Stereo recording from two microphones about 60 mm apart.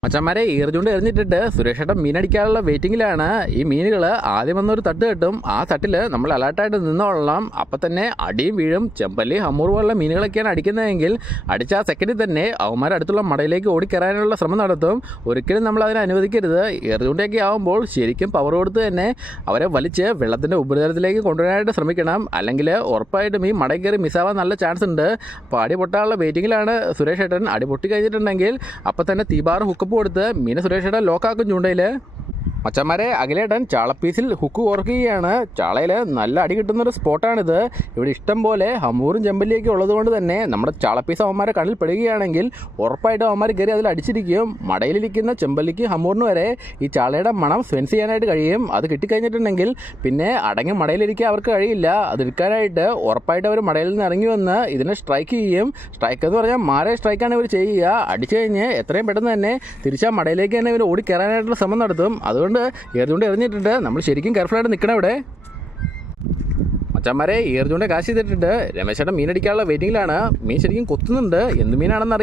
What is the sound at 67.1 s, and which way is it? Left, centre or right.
Speech, centre.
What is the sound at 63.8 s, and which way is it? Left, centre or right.
Speech, right.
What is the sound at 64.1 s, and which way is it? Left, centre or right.
Speech, centre.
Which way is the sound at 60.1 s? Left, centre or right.
Right.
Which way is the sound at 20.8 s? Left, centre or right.
Right.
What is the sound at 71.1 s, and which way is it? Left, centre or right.
Speech, right.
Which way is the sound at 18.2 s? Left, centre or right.
Right.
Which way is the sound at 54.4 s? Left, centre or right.
Right.